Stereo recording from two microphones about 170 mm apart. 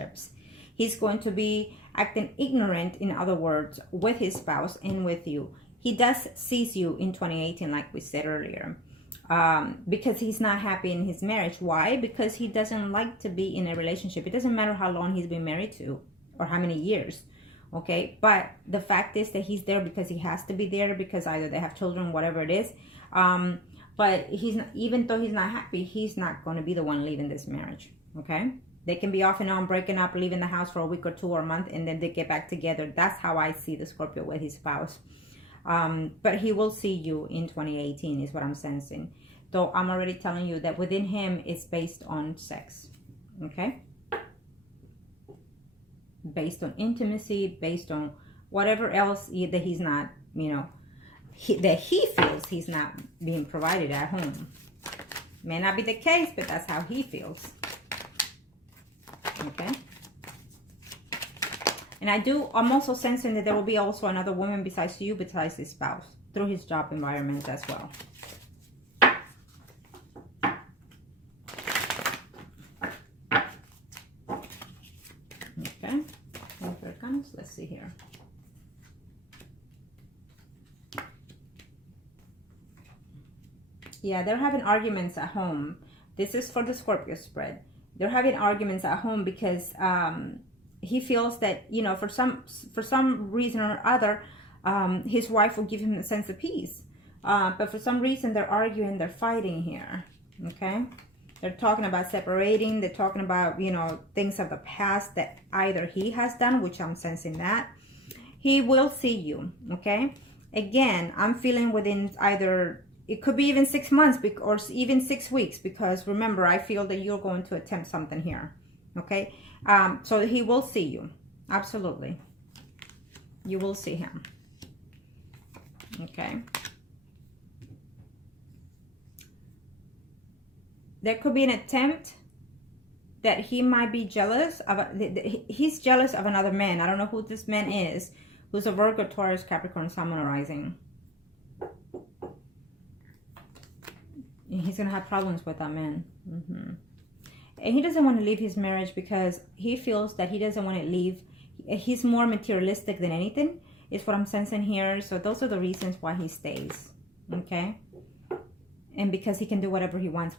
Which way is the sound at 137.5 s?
35° left (ahead or behind).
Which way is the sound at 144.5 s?
30° left (ahead or behind).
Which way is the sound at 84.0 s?
30° left (ahead or behind).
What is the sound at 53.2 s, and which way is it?
Speech, 35° left (ahead or behind).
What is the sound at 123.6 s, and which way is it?
A woman's voice, 35° left (ahead or behind).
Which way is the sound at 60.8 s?
20° left (ahead or behind).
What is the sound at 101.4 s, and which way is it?
Speech, 30° left (ahead or behind).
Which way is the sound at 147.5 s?
35° left (ahead or behind).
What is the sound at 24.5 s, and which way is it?
Speech, 25° left (ahead or behind).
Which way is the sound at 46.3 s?
30° left (ahead or behind).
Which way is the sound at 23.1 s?
30° left (ahead or behind).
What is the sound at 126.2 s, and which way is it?
A woman's voice, 35° left (ahead or behind).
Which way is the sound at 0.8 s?
30° left (ahead or behind).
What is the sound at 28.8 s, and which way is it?
Speech, 35° left (ahead or behind).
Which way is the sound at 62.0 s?
35° left (ahead or behind).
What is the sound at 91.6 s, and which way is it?
Speech, 30° left (ahead or behind).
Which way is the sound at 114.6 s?
35° left (ahead or behind).